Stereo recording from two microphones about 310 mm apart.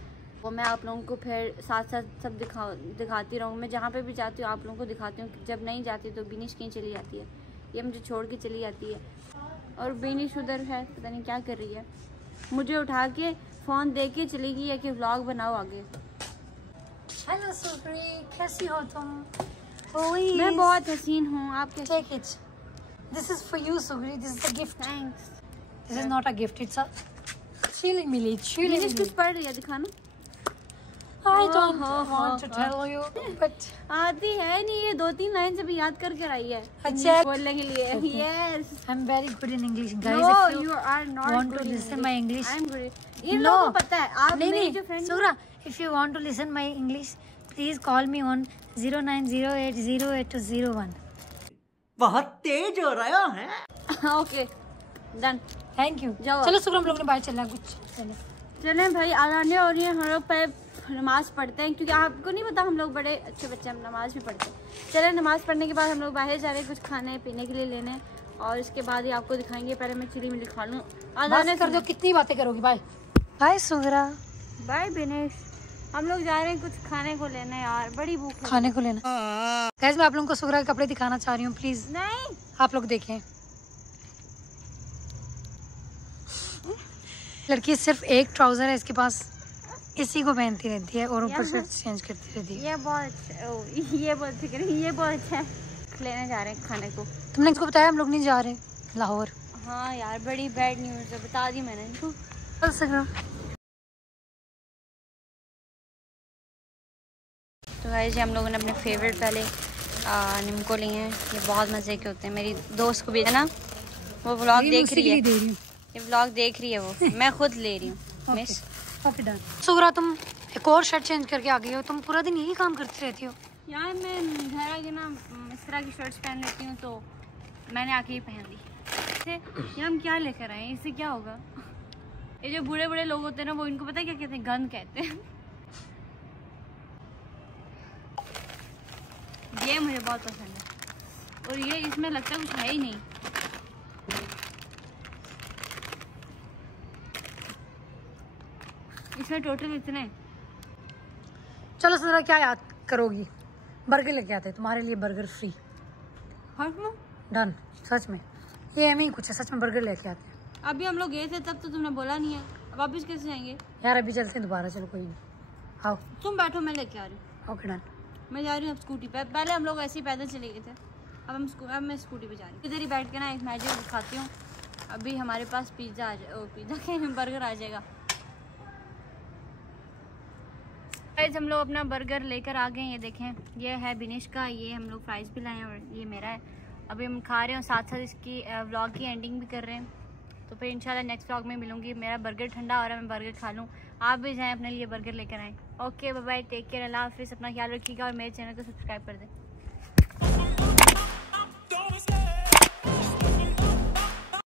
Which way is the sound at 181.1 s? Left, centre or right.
Centre.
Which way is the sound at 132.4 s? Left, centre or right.
Centre.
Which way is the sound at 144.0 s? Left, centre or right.
Centre.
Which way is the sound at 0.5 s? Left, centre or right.
Centre.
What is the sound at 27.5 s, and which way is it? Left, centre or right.
Speech, centre.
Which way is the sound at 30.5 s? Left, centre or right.
Centre.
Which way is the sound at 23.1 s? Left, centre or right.
Centre.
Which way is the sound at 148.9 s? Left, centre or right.
Centre.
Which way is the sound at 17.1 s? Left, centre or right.
Centre.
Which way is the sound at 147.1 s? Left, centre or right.
Centre.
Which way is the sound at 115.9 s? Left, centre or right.
Centre.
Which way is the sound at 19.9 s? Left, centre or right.
Centre.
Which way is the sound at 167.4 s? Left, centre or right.
Centre.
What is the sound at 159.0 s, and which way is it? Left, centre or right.
A woman's voice, centre.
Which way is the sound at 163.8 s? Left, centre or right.
Centre.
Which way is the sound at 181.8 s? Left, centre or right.
Centre.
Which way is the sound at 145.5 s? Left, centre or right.
Centre.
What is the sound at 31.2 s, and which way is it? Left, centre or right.
A woman's voice, centre.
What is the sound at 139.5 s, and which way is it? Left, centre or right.
Speech, centre.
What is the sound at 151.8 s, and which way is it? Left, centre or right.
A woman's voice, centre.